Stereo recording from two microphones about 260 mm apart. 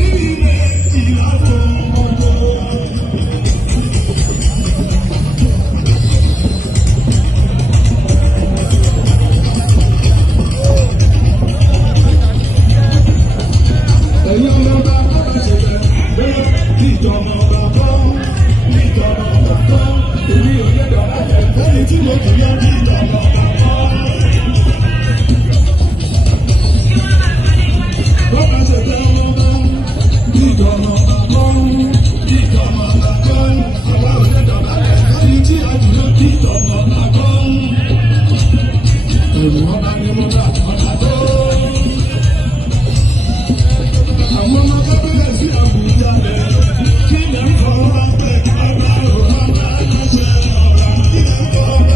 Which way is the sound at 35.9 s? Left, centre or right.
Left.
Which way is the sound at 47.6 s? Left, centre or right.
Left.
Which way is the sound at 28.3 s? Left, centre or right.
Left.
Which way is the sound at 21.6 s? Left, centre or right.
Left.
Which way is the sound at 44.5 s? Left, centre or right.
Centre.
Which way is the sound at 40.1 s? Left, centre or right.
Left.